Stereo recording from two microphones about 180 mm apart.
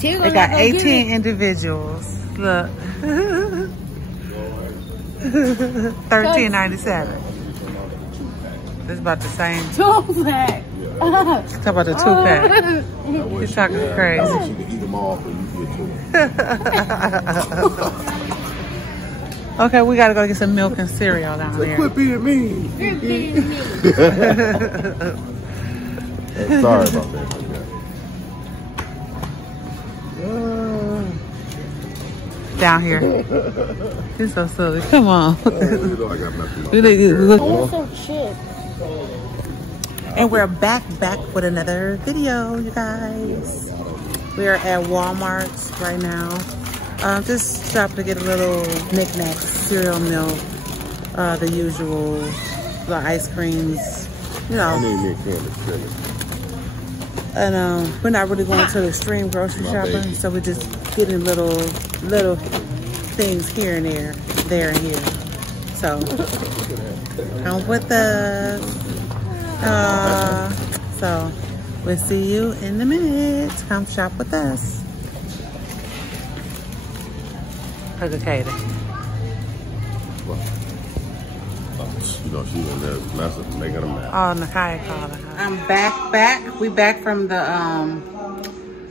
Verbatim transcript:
They got eighteen individuals. Look. thirteen ninety-seven. This is about the same. Two pack. Talk about the two pack. He's talking crazy. You can eat them all for you get two. Okay, we gotta go get some milk and cereal down there. Quit being mean. Quit being mean. Sorry about that. Down here. He's so silly. Come on. And we're back, back with another video, you guys. We are at Walmart right now. Um, just stopped to get a little knick-knack, cereal milk, uh, the usual, the ice creams, you know. And um, we're not really going to the extreme grocery shopping, so we're just getting little, little things here and there, there and here. So, come with us. Uh, so, we'll see you in a minute. Come shop with us. Look at Katie. Well, you know, she's in there messing, making a mess. Oh, Nakai called her. I'm back, back. We back from the, um,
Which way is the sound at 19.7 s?
Centre (ahead or behind).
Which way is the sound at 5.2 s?
15° left (ahead or behind).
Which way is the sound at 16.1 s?
15° left (ahead or behind).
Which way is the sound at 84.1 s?
15° left (ahead or behind).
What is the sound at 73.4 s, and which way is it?
Speech, 15° left (ahead or behind).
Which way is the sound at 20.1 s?
15° left (ahead or behind).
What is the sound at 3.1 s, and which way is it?
A woman's voice, 10° left (ahead or behind).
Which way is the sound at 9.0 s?
10° left (ahead or behind).